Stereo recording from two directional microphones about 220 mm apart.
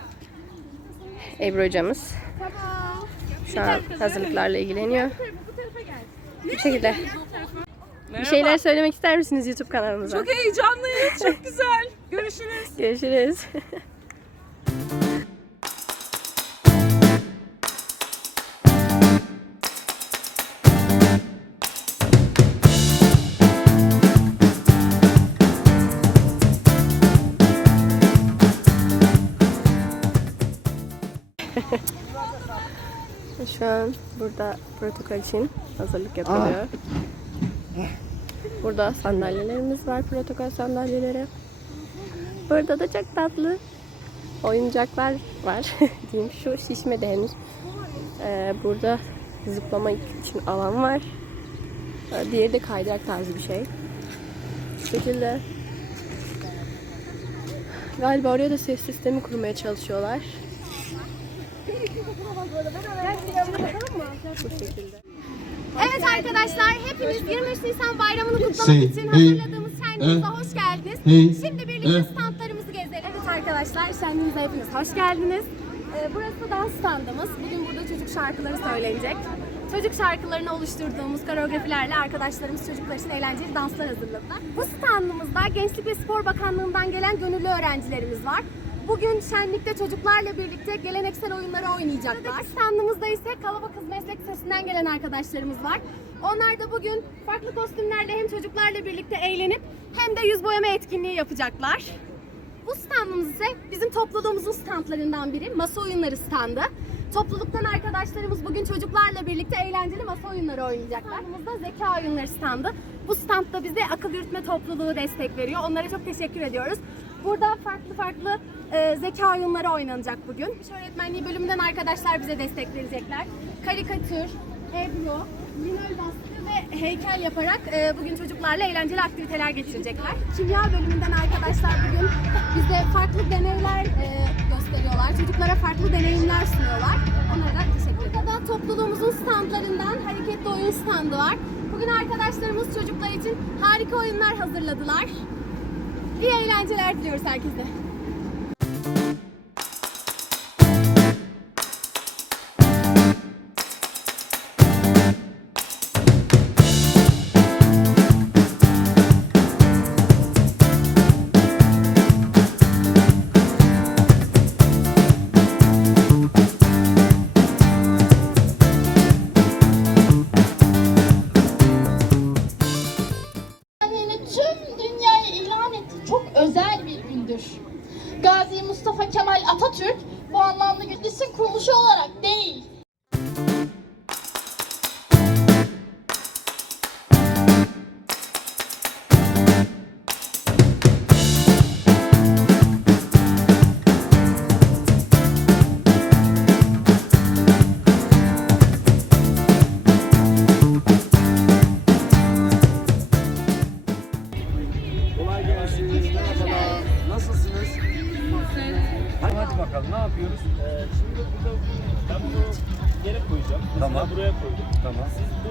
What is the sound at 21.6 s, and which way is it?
Drum kit, centre (ahead or behind).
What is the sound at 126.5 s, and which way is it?
Speech, 30° left (ahead or behind).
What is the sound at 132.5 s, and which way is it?
Speech, 15° left (ahead or behind).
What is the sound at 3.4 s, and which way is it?
Speech, 10° right (ahead or behind).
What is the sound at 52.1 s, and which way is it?
Speech, 10° right (ahead or behind).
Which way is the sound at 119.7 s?
10° left (ahead or behind).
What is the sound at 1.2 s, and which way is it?
Speech, 5° right (ahead or behind).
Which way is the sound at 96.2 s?
15° left (ahead or behind).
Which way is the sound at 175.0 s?
30° left (ahead or behind).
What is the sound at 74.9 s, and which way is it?
A woman's voice, 5° right (ahead or behind).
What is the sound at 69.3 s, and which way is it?
Child singing, 5° right (ahead or behind).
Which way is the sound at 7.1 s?
55° left (ahead or behind).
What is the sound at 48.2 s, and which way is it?
Speech, 10° right (ahead or behind).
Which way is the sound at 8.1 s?
5° right (ahead or behind).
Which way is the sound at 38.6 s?
5° right (ahead or behind).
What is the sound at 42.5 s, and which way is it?
Speech, 5° right (ahead or behind).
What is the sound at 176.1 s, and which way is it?
Music, 35° left (ahead or behind).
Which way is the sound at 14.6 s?
Centre (ahead or behind).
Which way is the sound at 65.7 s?
Centre (ahead or behind).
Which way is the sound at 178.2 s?
45° left (ahead or behind).